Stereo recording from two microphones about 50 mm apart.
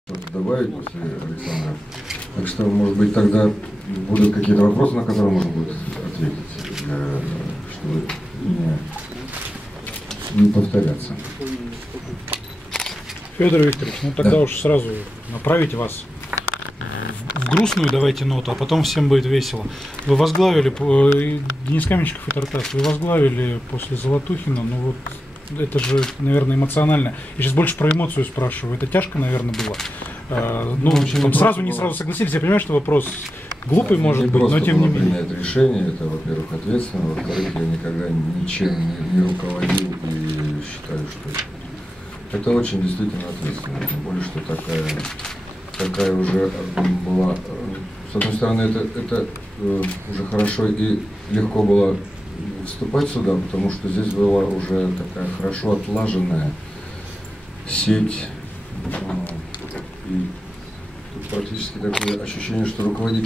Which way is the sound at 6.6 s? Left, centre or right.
Centre.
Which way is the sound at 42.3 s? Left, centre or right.
Left.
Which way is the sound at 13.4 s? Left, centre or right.
Left.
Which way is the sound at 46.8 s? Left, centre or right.
Centre.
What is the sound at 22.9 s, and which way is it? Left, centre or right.
Speech, left.